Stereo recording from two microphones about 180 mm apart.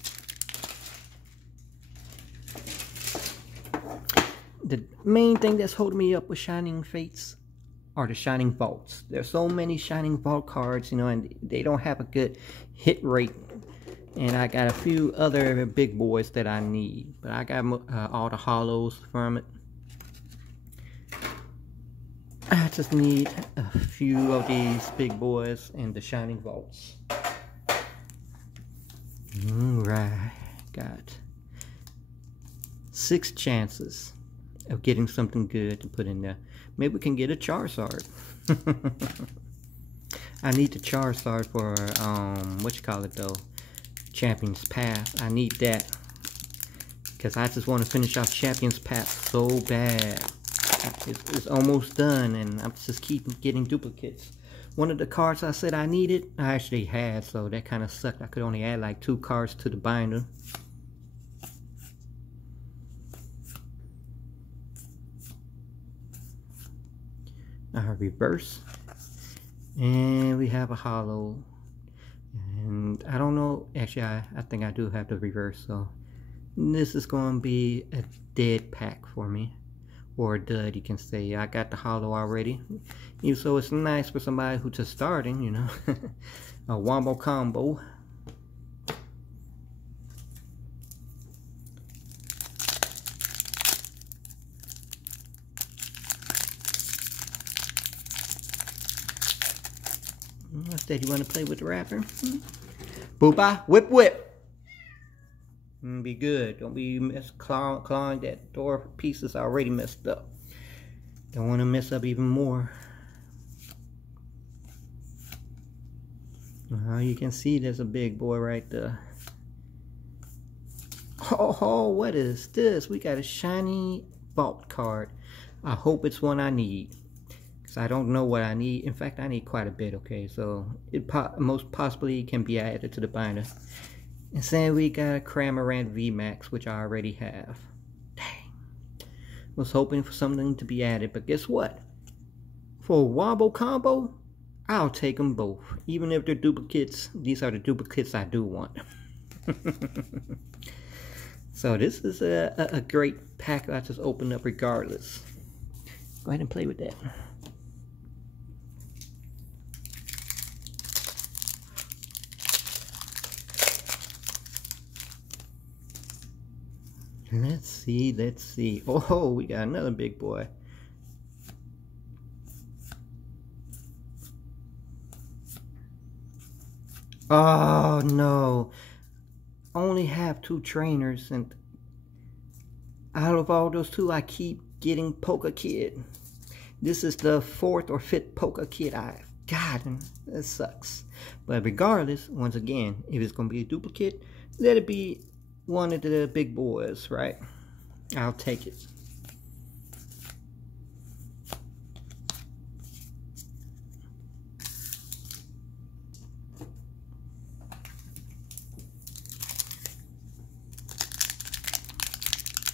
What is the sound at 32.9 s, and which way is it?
Speech, 5° left (ahead or behind).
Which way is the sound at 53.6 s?
25° left (ahead or behind).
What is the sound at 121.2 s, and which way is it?
Speech, 5° left (ahead or behind).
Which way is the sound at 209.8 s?
15° left (ahead or behind).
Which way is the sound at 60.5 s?
15° right (ahead or behind).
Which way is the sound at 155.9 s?
Centre (ahead or behind).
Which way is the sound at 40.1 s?
5° right (ahead or behind).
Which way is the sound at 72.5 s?
5° left (ahead or behind).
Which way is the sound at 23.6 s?
15° left (ahead or behind).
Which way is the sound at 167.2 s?
5° left (ahead or behind).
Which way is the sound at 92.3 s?
5° left (ahead or behind).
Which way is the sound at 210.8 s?
Centre (ahead or behind).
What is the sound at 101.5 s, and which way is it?
Speech, centre (ahead or behind).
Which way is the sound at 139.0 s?
5° left (ahead or behind).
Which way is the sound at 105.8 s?
Centre (ahead or behind).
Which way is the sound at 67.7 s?
5° left (ahead or behind).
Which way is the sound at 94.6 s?
10° left (ahead or behind).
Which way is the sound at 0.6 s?
30° right (ahead or behind).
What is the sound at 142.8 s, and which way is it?
Speech, centre (ahead or behind).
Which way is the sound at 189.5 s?
5° left (ahead or behind).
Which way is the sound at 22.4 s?
10° left (ahead or behind).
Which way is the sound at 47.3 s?
5° left (ahead or behind).